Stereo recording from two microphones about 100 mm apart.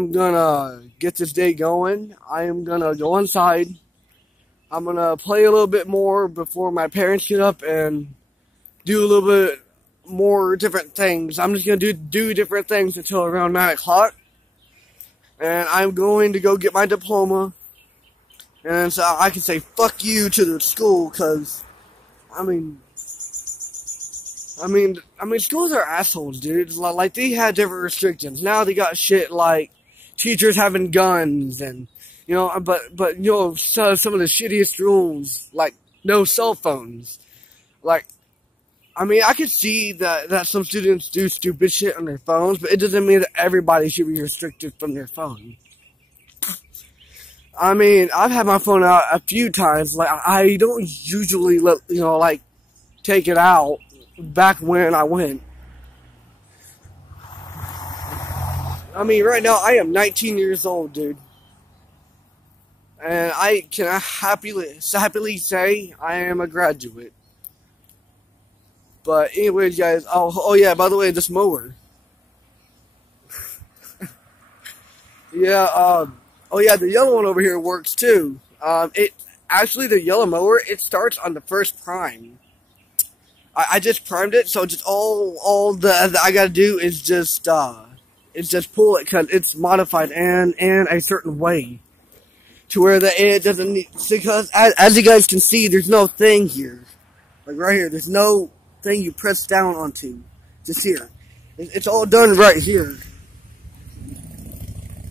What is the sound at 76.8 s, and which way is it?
Speech, 30° right (ahead or behind).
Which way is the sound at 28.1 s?
15° right (ahead or behind).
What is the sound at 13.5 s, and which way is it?
Speech, centre (ahead or behind).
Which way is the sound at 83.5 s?
5° right (ahead or behind).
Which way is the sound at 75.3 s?
15° left (ahead or behind).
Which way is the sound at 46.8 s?
10° right (ahead or behind).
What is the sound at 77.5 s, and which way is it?
Speech, 5° right (ahead or behind).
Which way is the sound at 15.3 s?
10° right (ahead or behind).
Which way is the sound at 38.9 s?
10° right (ahead or behind).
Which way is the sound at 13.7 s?
15° right (ahead or behind).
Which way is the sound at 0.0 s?
5° right (ahead or behind).